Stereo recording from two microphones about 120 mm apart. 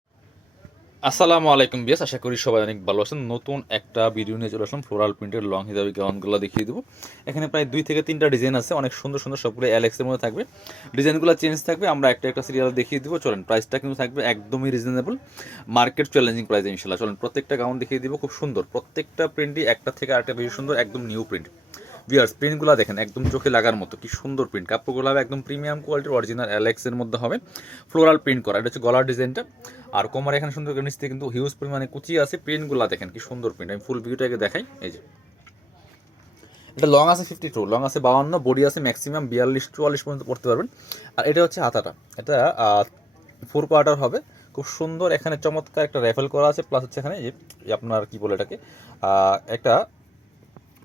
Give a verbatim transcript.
আসসালামু আলাইকুম বিয়াস, আশা করি সবাই অনেক ভালো আছেন। নতুন একটা ভিডিও নিয়ে চলে আসলাম। ফ্লোরাল প্রিন্টের লং হিজাবি গাউনগুলো দেখিয়ে দেবো। এখানে প্রায় দুই থেকে তিনটা ডিজাইন আছে, অনেক সুন্দর সুন্দর, সবগুলো অ্যালেক্সের মধ্যে থাকবে। ডিজাইনগুলো চেঞ্জ থাকবে, আমরা একটা একটা সিরিয়াল দেখিয়ে দেবো। চলেন, প্রাইসটা কিন্তু থাকবে একদমই রিজনেবল, মার্কেট চ্যালেঞ্জিং প্রাইস ইনশাল্লাহ। চলেন, প্রত্যেকটা গাউন দেখিয়ে দিব, খুব সুন্দর। প্রত্যেকটা প্রিন্টই একটা থেকে আরেকটা বেশি সুন্দর, একদম নিউ প্রিন্ট। ভিউয়ার্স, প্রিন্টগুলো দেখেন, একদম চোখে লাগার মতো, কি সুন্দর প্রিন্ট। কাপড়গুলো হবে একদম প্রিমিয়াম কোয়ালিটির, অরিজিনাল অ্যালেক্সের মধ্যে হবে, ফ্লোরাল প্রিন্ট করা। এটা হচ্ছে গলার ডিজাইনটা। আর কোমরে এখানে সুন্দর করে নিচে কিন্তু হিউজ পরিমাণে কুচি আছে। প্রিন্টগুলো দেখেন কি সুন্দর প্রিন্ট। আমি ফুল ভিউটাকে দেখাই। এই যে এটা লং আছে ফিফটি টু, লং আছে বাউন্ন, বডি আছে ম্যাক্সিমাম বিয়াল্লিশ চুয়াল্লিশ পর্যন্ত পড়তে পারবেন। আর এটা হচ্ছে হাতাটা, এটা ফোর কোয়ার্টার হবে, খুব সুন্দর। এখানে চমৎকার একটা র্যাফেল করা আছে, প্লাস হচ্ছে এখানে যে আপনার কি বলে এটাকে একটা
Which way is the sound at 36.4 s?
40° left (ahead or behind).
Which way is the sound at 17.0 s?
15° left (ahead or behind).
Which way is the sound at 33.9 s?
20° left (ahead or behind).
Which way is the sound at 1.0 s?
5° left (ahead or behind).